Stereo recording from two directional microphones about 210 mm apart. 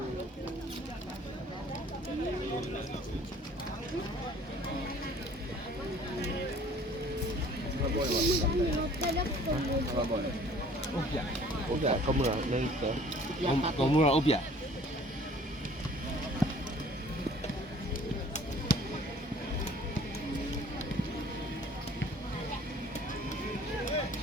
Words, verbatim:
Opia, kamu lah, lagi tu. Kamu lah opia.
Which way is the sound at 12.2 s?
35° right (ahead or behind).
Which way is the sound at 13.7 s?
30° left (ahead or behind).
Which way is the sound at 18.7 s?
45° left (ahead or behind).